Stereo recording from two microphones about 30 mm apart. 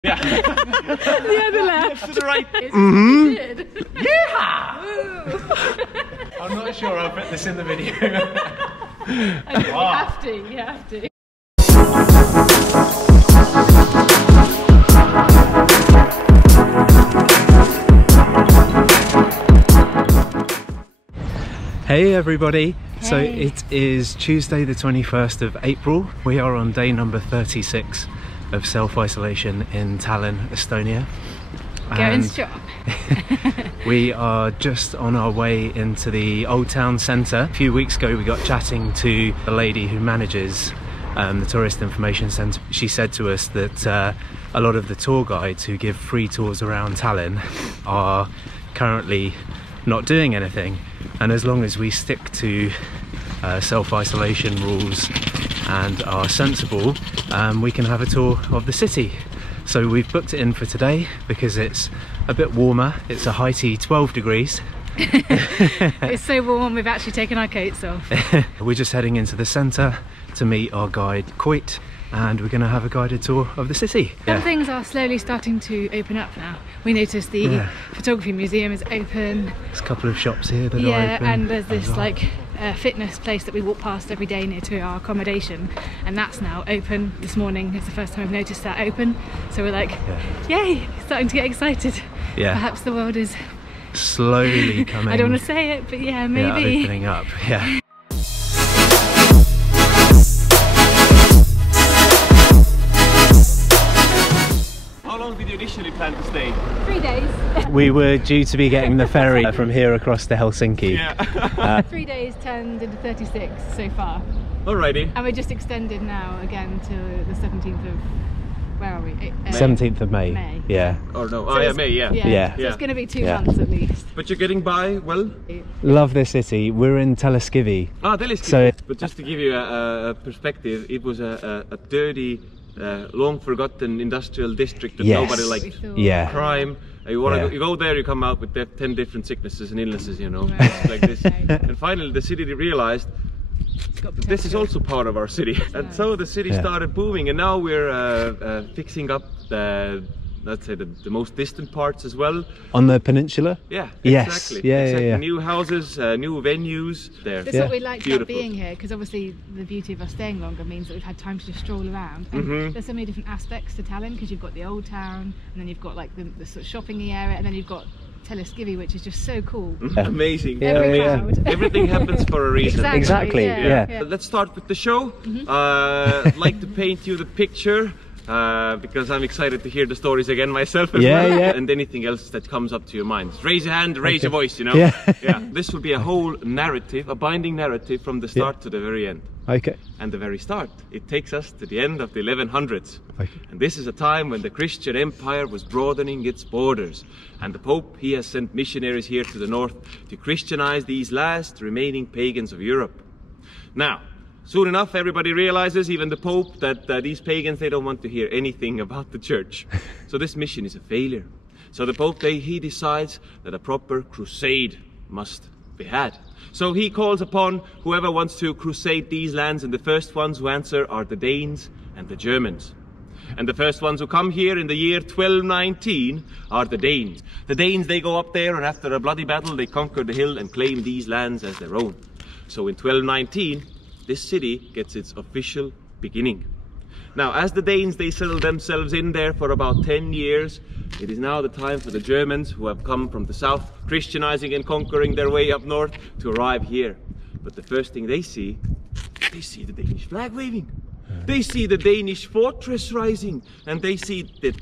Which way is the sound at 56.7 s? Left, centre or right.
Centre.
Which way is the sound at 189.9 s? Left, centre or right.
Right.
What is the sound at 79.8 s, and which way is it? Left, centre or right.
Speech, right.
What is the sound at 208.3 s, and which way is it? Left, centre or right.
A man's voice, right.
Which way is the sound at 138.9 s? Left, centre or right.
Right.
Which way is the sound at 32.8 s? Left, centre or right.
Right.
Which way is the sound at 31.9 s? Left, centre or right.
Right.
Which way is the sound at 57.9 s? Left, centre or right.
Right.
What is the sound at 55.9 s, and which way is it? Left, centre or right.
Speech, right.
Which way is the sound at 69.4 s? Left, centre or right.
Right.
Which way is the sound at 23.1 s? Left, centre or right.
Centre.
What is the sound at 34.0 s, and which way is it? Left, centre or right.
Speech, right.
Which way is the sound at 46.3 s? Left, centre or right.
Right.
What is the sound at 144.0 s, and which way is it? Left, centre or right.
Speech, right.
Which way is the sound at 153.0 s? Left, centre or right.
Centre.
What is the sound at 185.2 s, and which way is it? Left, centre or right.
A man's voice, centre.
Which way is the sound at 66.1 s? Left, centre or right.
Centre.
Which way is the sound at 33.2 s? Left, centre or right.
Right.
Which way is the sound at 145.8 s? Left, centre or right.
Right.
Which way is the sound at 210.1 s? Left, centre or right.
Right.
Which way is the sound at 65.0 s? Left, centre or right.
Centre.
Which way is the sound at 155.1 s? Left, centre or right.
Right.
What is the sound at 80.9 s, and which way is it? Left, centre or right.
Speech, centre.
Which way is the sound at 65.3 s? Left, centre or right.
Right.